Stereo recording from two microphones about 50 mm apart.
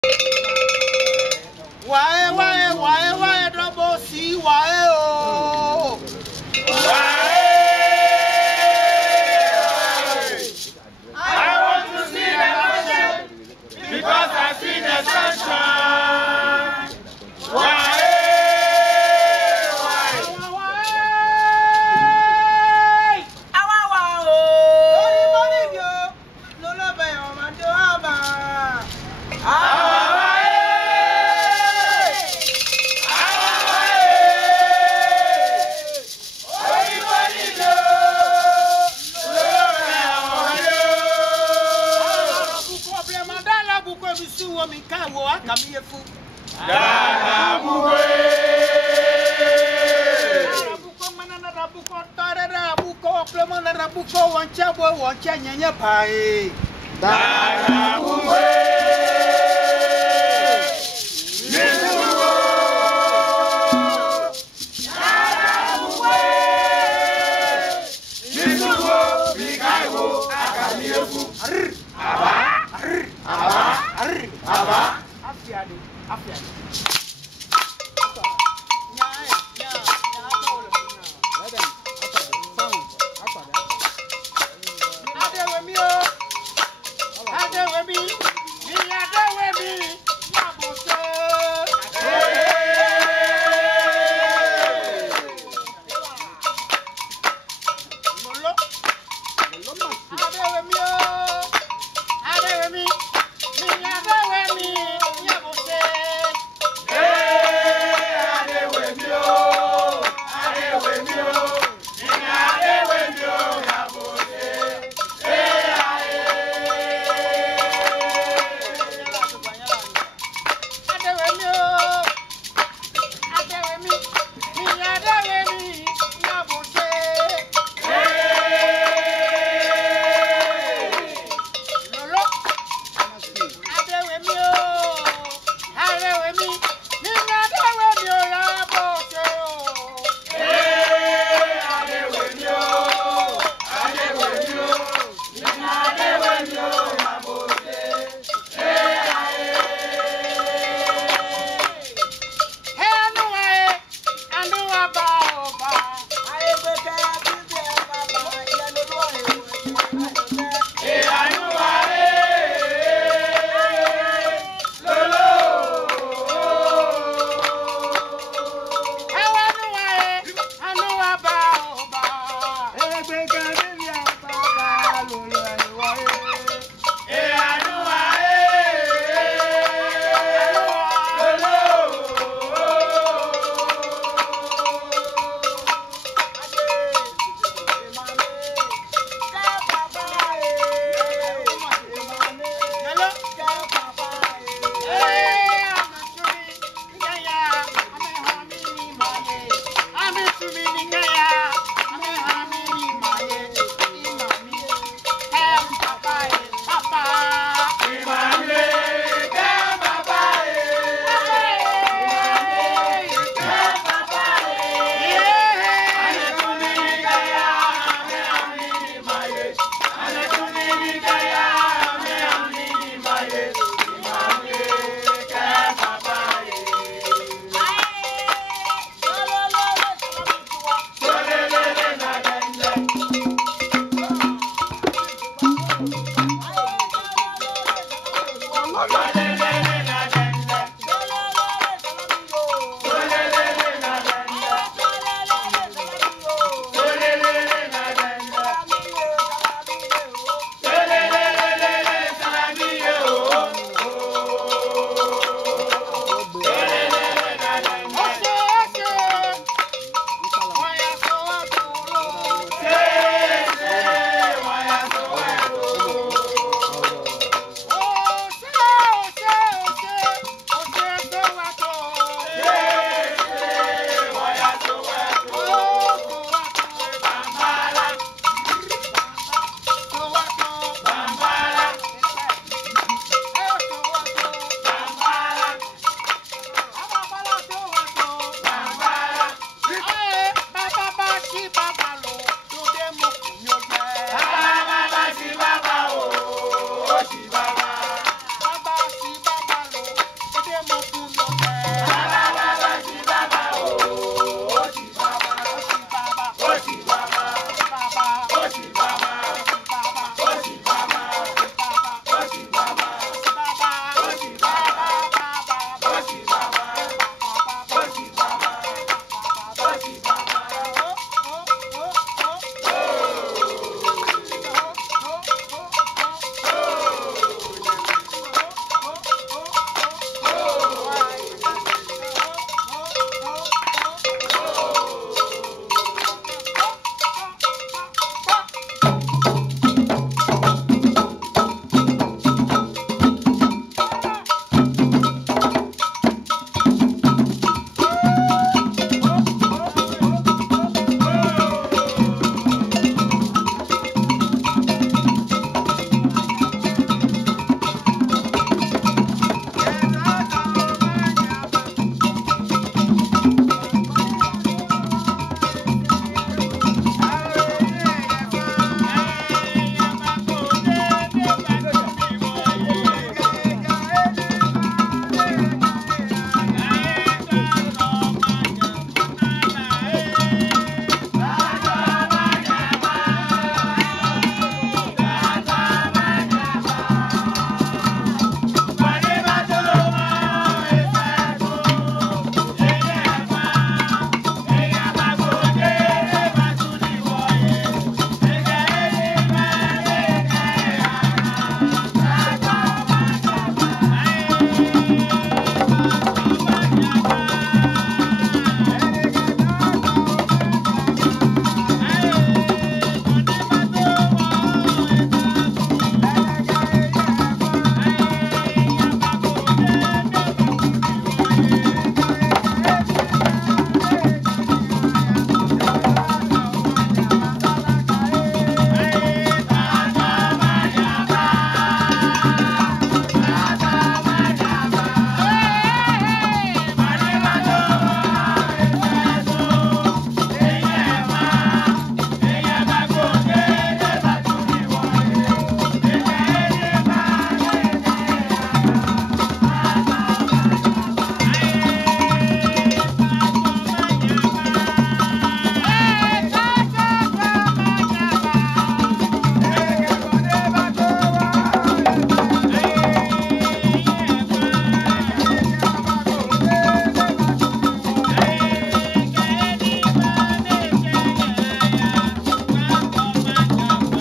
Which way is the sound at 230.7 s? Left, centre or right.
Centre.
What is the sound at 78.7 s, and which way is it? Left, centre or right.
Music, centre.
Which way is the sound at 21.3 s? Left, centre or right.
Centre.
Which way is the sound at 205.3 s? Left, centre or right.
Centre.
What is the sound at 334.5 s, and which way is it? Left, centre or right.
Music, centre.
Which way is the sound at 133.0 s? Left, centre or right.
Centre.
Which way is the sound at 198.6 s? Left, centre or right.
Centre.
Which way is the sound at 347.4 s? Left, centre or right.
Centre.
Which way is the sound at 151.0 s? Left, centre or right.
Centre.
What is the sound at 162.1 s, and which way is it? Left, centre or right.
Music, centre.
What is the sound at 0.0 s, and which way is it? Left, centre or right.
Cowbell, left.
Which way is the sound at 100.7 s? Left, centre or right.
Centre.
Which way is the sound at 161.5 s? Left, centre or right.
Centre.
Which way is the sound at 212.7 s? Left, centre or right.
Centre.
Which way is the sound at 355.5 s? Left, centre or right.
Centre.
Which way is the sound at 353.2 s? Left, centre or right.
Centre.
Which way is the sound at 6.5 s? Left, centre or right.
Centre.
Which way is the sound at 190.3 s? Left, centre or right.
Centre.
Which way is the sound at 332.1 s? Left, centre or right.
Centre.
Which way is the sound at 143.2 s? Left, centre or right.
Centre.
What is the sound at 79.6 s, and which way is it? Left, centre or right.
Music, centre.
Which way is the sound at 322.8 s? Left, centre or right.
Centre.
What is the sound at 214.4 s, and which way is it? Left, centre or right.
Music, centre.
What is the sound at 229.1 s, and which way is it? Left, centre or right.
Music, centre.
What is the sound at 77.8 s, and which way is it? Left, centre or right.
Cowbell, centre.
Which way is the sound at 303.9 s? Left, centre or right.
Centre.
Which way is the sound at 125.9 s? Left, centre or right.
Centre.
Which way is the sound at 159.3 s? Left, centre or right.
Centre.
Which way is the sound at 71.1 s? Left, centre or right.
Centre.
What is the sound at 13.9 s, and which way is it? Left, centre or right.
Battle cry, centre.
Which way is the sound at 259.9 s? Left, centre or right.
Centre.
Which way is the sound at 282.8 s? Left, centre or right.
Left.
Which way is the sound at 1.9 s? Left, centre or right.
Centre.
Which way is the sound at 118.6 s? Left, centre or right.
Centre.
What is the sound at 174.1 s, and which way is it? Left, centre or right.
Music, centre.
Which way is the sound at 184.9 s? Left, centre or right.
Centre.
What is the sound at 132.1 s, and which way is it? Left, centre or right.
Music, centre.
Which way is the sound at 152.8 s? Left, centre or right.
Centre.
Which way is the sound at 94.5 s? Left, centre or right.
Centre.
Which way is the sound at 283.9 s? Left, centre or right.
Centre.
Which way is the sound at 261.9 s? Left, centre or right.
Centre.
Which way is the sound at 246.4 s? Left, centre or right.
Centre.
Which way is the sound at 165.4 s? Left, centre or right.
Centre.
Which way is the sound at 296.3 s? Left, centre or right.
Centre.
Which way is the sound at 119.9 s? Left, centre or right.
Centre.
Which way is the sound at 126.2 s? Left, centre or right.
Centre.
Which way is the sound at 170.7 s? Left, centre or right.
Centre.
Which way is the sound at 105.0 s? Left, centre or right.
Centre.